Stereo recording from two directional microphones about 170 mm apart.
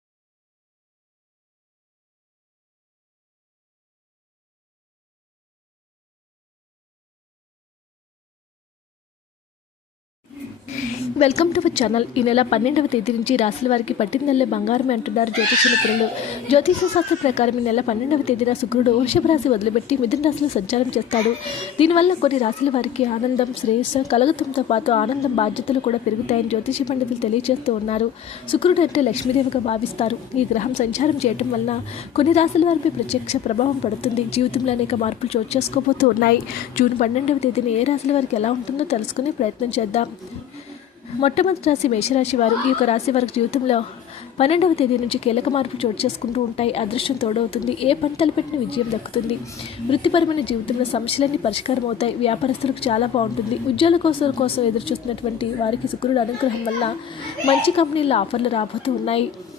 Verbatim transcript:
Welcome to our channel. ఈ నెల పన్నెండవ తేదీ నుంచి రాశుల వారికి పట్టిందల్లే బంగారమే అంటున్నారు జ్యోతిష నిపుణులు. జ్యోతిష శాస్త్ర ప్రకారం ఈ నెల పన్నెండవ తేదీన శుక్రుడు వృషభ రాశి వదిలిపెట్టి మిథున రాశిలో సంచారం చేస్తాడు. దీనివల్ల కొన్ని రాశుల వారికి ఆనందం, శ్రేయస్సు కలగడంతో పాటు ఆనందం, బాధ్యతలు కూడా పెరుగుతాయని జ్యోతిష పండితులు తెలియజేస్తూ ఉన్నారు. శుక్రుడు అంటే లక్ష్మీదేవిగా భావిస్తారు. ఈ గ్రహం సంచారం చేయడం వలన కొన్ని రాశుల వారిపై ప్రత్యక్ష ప్రభావం పడుతుంది. జీవితంలో అనేక మార్పులు చోటు చేసుకోబోతూ ఉన్నాయి. జూన్ పన్నెండవ తేదీన ఏ రాశుల వారికి ఎలా ఉంటుందో తెలుసుకునే ప్రయత్నం చేద్దాం. మొట్టమొదటి రాశి మేషరాశి వారు. ఈ యొక్క రాశి వారికి జీవితంలో పన్నెండవ తేదీ నుంచి కీలక మార్పులు చోటు చేసుకుంటూ ఉంటాయి. అదృష్టం తోడవుతుంది. ఏ పని తలపెట్టిన విజయం దక్కుతుంది. వృత్తిపరమైన జీవితంలో సమస్యలన్నీ పరిష్కారం అవుతాయి. వ్యాపారస్తులకు చాలా బాగుంటుంది. ఉద్యోగాల కోసం కోసం ఎదురు చూస్తున్నటువంటి వారికి శుక్రుడు అనుగ్రహం వల్ల మంచి కంపెనీల ఆఫర్లు రాబోతూ ఉన్నాయి.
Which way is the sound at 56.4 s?
30° left (ahead or behind).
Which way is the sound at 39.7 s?
40° left (ahead or behind).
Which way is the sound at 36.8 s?
50° left (ahead or behind).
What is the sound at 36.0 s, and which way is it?
Speech, 60° left (ahead or behind).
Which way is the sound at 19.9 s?
40° left (ahead or behind).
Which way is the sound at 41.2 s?
40° left (ahead or behind).